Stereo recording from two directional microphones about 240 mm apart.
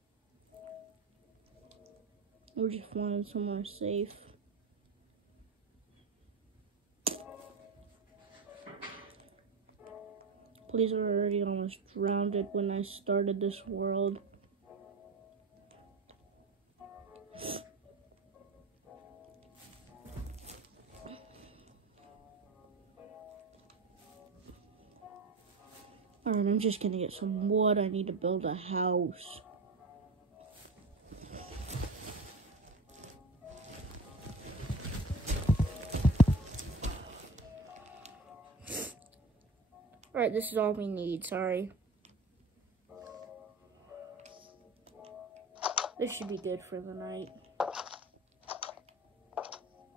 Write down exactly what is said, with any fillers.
We just wanted somewhere safe. Please, I already almost drowned it when I started this world. Alright, I'm just gonna get some wood. I need to build a house. Alright, this is all we need, sorry. This should be good for the night.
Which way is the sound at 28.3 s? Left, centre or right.
Right.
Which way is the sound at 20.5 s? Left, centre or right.
Right.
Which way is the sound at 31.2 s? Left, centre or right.
Right.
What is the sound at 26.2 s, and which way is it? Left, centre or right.
Speech, right.